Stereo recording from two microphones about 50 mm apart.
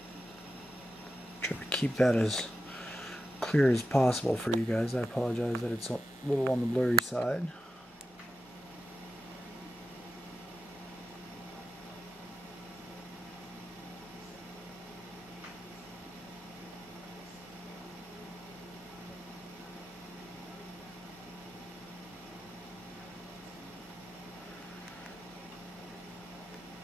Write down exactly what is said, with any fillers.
Try to keep that as clear as possible for you guys. I apologize that it's a little on the blurry side.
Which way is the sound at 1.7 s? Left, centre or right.
Centre.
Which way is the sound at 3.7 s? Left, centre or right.
Centre.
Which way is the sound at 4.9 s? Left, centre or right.
Centre.